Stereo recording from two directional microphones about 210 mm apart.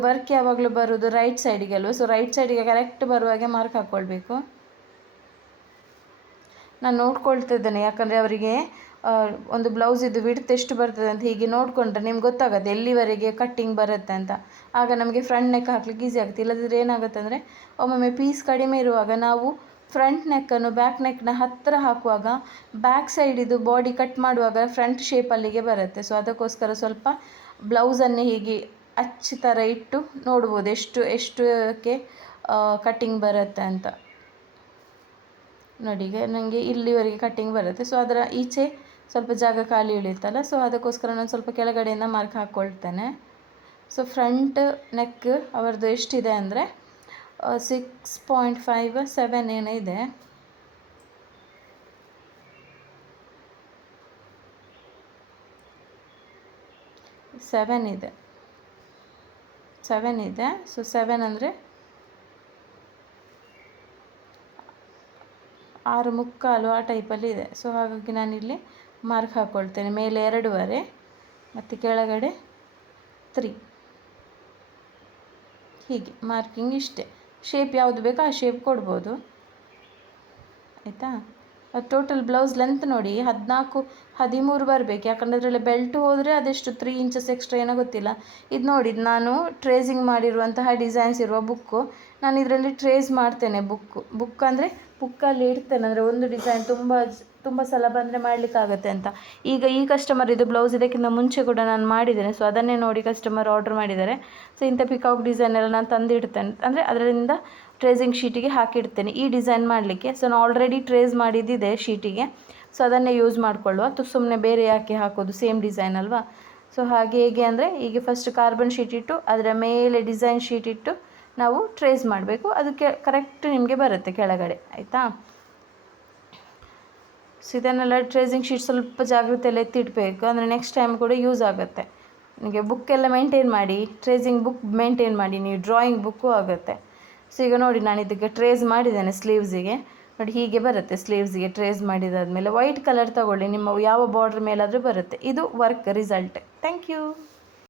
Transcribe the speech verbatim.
Work ಯಾವಾಗಲೂ ಬರೋದು right ಸೈಡಿಗೆ ಅಲ್ವ, ಸೊ ರೈಟ್ ಸೈಡಿಗೆ ಕರೆಕ್ಟ್ ಬರುವಾಗೆ ಮಾರ್ಕ್ ಹಾಕ್ಕೊಳ್ಬೇಕು. ನಾನು ನೋಡ್ಕೊಳ್ತಾ ಇದ್ದೇನೆ, ಯಾಕಂದರೆ ಅವರಿಗೆ ಒಂದು ಬ್ಲೌಸಿದ್ದು ವಿಡ್ತ್ ಎಷ್ಟು ಬರ್ತದೆ ಅಂತ ಹೀಗೆ ನೋಡಿಕೊಂಡ್ರೆ ನಿಮ್ಗೆ ಗೊತ್ತಾಗುತ್ತೆ ಎಲ್ಲಿವರೆಗೆ ಕಟ್ಟಿಂಗ್ ಬರುತ್ತೆ ಅಂತ. ಆಗ ನಮಗೆ ಫ್ರಂಟ್ ನೆಕ್ ಹಾಕ್ಲಿಕ್ಕೆ ಈಸಿ ಆಗುತ್ತೆ. ಇಲ್ಲದಿದ್ದರೆ ಏನಾಗುತ್ತೆ ಅಂದರೆ ಒಮ್ಮೊಮ್ಮೆ ಪೀಸ್ ಕಡಿಮೆ ಇರುವಾಗ ನಾವು ಫ್ರಂಟ್ ನೆಕ್ಕನ್ನು ಬ್ಯಾಕ್ ನೆಕ್ನ ಹತ್ತಿರ ಹಾಕುವಾಗ ಬ್ಯಾಕ್ ಸೈಡಿದು ಬಾಡಿ ಕಟ್ ಮಾಡುವಾಗ ಫ್ರಂಟ್ ಶೇಪಲ್ಲಿಗೆ ಬರುತ್ತೆ. ಸೊ ಅದಕ್ಕೋಸ್ಕರ ಸ್ವಲ್ಪ ಬ್ಲೌಸನ್ನೇ ಹೀಗೆ ಅಚ್ಚು ಥರ ಇಟ್ಟು ನೋಡ್ಬೋದು ಎಷ್ಟು ಎಷ್ಟಕ್ಕೆ ಕಟ್ಟಿಂಗ್ ಬರುತ್ತೆ ಅಂತ. ನೋಡಿ ಈಗ ನನಗೆ ಇಲ್ಲಿವರೆಗೆ ಕಟ್ಟಿಂಗ್ ಬರುತ್ತೆ. ಸೊ ಅದರ ಈಚೆ ಸ್ವಲ್ಪ ಜಾಗ ಖಾಲಿ ಉಳಿಯುತ್ತಲ್ಲ, ಸೊ ಅದಕ್ಕೋಸ್ಕರ ನಾನು ಸ್ವಲ್ಪ ಕೆಳಗಡೆಯಿಂದ ಮಾರ್ಕ್ ಹಾಕ್ಕೊಳ್ತೇನೆ. ಸೊ ಫ್ರಂಟ್ ನೆಕ್ ಅವರದ್ದು ಎಷ್ಟಿದೆ ಅಂದರೆ ಸಿಕ್ಸ್ ಪಾಯಿಂಟ್ ಫೈವ್ ಸೆವೆನ್ ಏನೋ ಇದೆ. ಸೆವೆನ್ ಇದೆ ಸೆವೆನ್ ಇದೆ ಸೊ ಸೆವೆನ್ ಅಂದರೆ ಆರು ಮುಕ್ಕಾಲು ಆ ಟೈಪಲ್ಲಿ ಇದೆ. ಸೊ ಹಾಗಾಗಿ ನಾನಿಲ್ಲಿ ಮಾರ್ಕ್ ಹಾಕ್ಕೊಳ್ತೇನೆ. ಮೇಲೆ ಎರಡೂವರೆ ಮತ್ತು ಕೆಳಗಡೆ ತ್ರೀ, ಹೀಗೆ ಮಾರ್ಕಿಂಗ್ ಇಷ್ಟೇ. ಶೇಪ್ ಯಾವುದು ಬೇಕೋ ಆ ಶೇಪ್ ಕೊಡ್ಬೋದು ಆಯಿತಾ. ಟೋಟಲ್ ಬ್ಲೌಸ್ ಲೆಂತ್ ನೋಡಿ ಹದಿನಾಲ್ಕು ಹದಿಮೂರು ಬರಬೇಕು, ಯಾಕಂದರೆ ಅದರಲ್ಲಿ ಬೆಲ್ಟ್ ಹೋದರೆ ಅದೆಷ್ಟು ತ್ರೀ ಇಂಚಸ್ ಎಕ್ಸ್ಟ್ರಾ ಏನೋ ಗೊತ್ತಿಲ್ಲ. ಇದು ನೋಡಿ ನಾನು ಟ್ರೇಸಿಂಗ್ ಮಾಡಿರುವಂತಹ ಡಿಸೈನ್ಸ್ ಇರುವ ಬುಕ್ಕು, ನಾನು ಇದರಲ್ಲಿ ಟ್ರೇಸ್ ಮಾಡ್ತೇನೆ. ಬುಕ್ಕು ಬುಕ್ ಅಂದರೆ ಬುಕ್ಕಲ್ಲಿ ಇಡ್ತೇನೆ, ಅಂದರೆ ಒಂದು ಡಿಸೈನ್ ತುಂಬ ತುಂಬ ಸಲ ಬಂದರೆ ಮಾಡಲಿಕ್ಕಾಗತ್ತೆ ಅಂತ. ಈಗ ಈ ಕಸ್ಟಮರ್ ಇದು ಬ್ಲೌಸ್ ಇದಕ್ಕಿಂತ ಮುಂಚೆ ಕೂಡ ನಾನು ಮಾಡಿದ್ದೇನೆ, ಸೊ ಅದನ್ನೇ ನೋಡಿ ಕಸ್ಟಮರ್ ಆರ್ಡ್ರ್ ಮಾಡಿದ್ದಾರೆ. ಸೊ ಇಂಥ ಪಿಕಾಕ್ ಡಿಸೈನ್ ಎಲ್ಲ ನಾನು ತಂದಿಡ್ತೇನೆ, ಅಂದರೆ ಅದರಿಂದ ಟ್ರೇಸಿಂಗ್ ಶೀಟಿಗೆ ಹಾಕಿಡ್ತೇನೆ ಈ ಡಿಸೈನ್ ಮಾಡಲಿಕ್ಕೆ. ಸೊ ನಾನು ಆಲ್ರೆಡಿ ಟ್ರೇಸ್ ಮಾಡಿದ್ದಿದೆ ಶೀಟಿಗೆ, ಸೊ ಅದನ್ನೇ ಯೂಸ್ ಮಾಡಿಕೊಳ್ಳುವ. ತು ಸುಮ್ಮನೆ ಬೇರೆ ಯಾಕೆ ಹಾಕೋದು, ಸೇಮ್ ಡಿಸೈನ್ ಅಲ್ವಾ. ಸೊ ಹಾಗೆ ಹೇಗೆ ಅಂದರೆ ಈಗ ಫಸ್ಟ್ ಕಾರ್ಬನ್ ಶೀಟ್ ಇಟ್ಟು ಅದರ ಮೇಲೆ ಡಿಸೈನ್ ಶೀಟ್ ಇಟ್ಟು ನಾವು ಟ್ರೇಸ್ ಮಾಡಬೇಕು, ಅದಕ್ಕೆ ಕರೆಕ್ಟ್ ನಿಮಗೆ ಬರುತ್ತೆ ಕೆಳಗಡೆ ಆಯಿತಾ. ಸೊ ಇದನ್ನೆಲ್ಲ ಟ್ರೇಸಿಂಗ್ ಶೀಟ್ ಸ್ವಲ್ಪ ಜಾಗ್ರತೆಯಲ್ಲಿ ಎತ್ತಿಡಬೇಕು, ಅಂದರೆ ನೆಕ್ಸ್ಟ್ ಟೈಮ್ ಕೂಡ ಯೂಸ್ ಆಗುತ್ತೆ ನಿಮಗೆ. ಬುಕ್ಕೆಲ್ಲ ಮೇಂಟೈನ್ ಮಾಡಿ, ಟ್ರೇಸಿಂಗ್ ಬುಕ್ ಮೇಂಟೈನ್ ಮಾಡಿ, ನೀವು ಡ್ರಾಯಿಂಗ್ ಬುಕ್ಕು ಆಗುತ್ತೆ. ಸೊ ಈಗ ನೋಡಿ ನಾನು ಇದಕ್ಕೆ ಟ್ರೇಸ್ ಮಾಡಿದ್ದೇನೆ ಸ್ಲೀವ್ಸಿಗೆ. ನೋಡಿ ಹೀಗೆ ಬರುತ್ತೆ ಸ್ಲೀವ್ಸಿಗೆ ಟ್ರೇಸ್ ಮಾಡಿದಾದ್ಮೇಲೆ. ವೈಟ್ ಕಲರ್ ತಗೊಳ್ಳಿ, ನಿಮ್ಮ ಯಾವ ಬಾರ್ಡ್ರ್ ಮೇಲಾದರೂ ಬರುತ್ತೆ. ಇದು ವರ್ಕ್ ರಿಸಲ್ಟ್. Thank you.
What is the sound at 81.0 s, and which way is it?
A woman's voice, 25° right (ahead or behind).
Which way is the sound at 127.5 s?
10° right (ahead or behind).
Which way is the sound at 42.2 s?
20° right (ahead or behind).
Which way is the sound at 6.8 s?
20° right (ahead or behind).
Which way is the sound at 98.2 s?
10° right (ahead or behind).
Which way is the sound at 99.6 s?
Centre (ahead or behind).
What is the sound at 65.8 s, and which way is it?
A woman's voice, 25° right (ahead or behind).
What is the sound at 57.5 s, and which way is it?
A woman's voice, 25° right (ahead or behind).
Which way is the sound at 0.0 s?
25° right (ahead or behind).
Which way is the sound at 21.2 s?
20° right (ahead or behind).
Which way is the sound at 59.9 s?
25° right (ahead or behind).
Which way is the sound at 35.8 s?
20° right (ahead or behind).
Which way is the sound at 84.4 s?
25° right (ahead or behind).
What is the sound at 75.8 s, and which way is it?
A woman's voice, 25° right (ahead or behind).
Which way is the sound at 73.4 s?
25° right (ahead or behind).